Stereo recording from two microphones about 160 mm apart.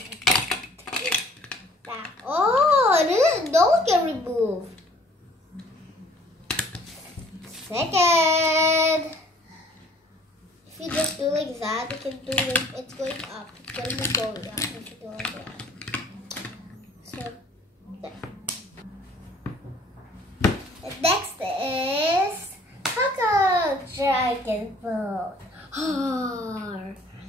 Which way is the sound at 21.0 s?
35° right (ahead or behind).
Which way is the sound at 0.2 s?
Centre (ahead or behind).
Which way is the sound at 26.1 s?
20° right (ahead or behind).